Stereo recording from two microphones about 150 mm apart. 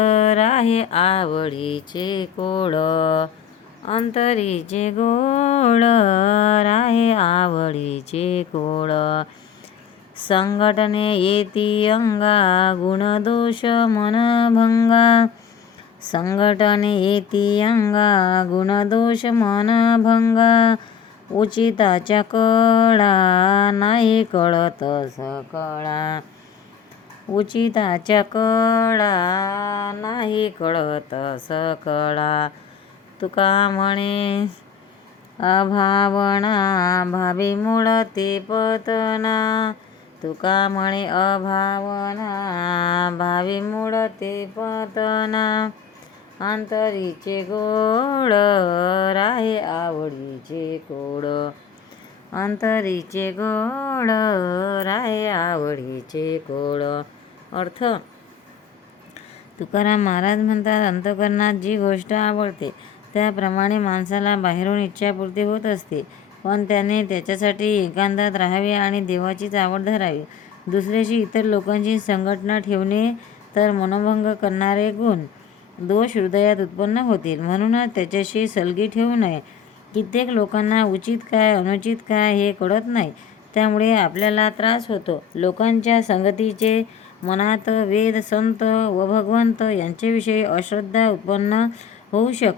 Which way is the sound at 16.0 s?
25° left (ahead or behind).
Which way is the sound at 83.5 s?
55° left (ahead or behind).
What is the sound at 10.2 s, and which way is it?
Music, 35° left (ahead or behind).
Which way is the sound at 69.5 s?
55° left (ahead or behind).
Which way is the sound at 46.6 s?
20° left (ahead or behind).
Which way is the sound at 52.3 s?
20° left (ahead or behind).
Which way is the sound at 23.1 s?
35° left (ahead or behind).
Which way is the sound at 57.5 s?
35° left (ahead or behind).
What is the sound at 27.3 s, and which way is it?
Speech, 30° left (ahead or behind).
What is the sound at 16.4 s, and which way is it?
Music, 35° left (ahead or behind).